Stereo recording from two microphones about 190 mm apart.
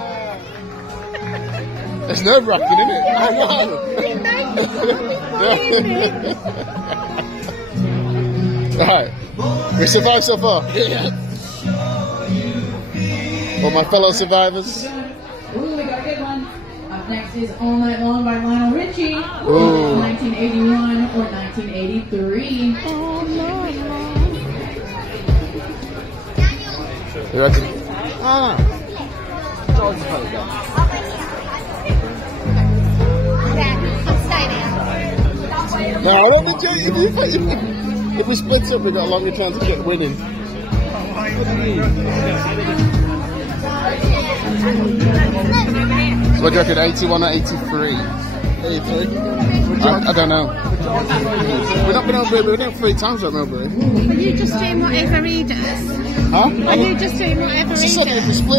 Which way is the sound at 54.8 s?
50° right (ahead or behind).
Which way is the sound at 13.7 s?
35° right (ahead or behind).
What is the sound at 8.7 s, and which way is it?
Speech, 35° right (ahead or behind).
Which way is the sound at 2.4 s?
35° right (ahead or behind).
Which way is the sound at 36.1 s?
30° right (ahead or behind).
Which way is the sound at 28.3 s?
30° right (ahead or behind).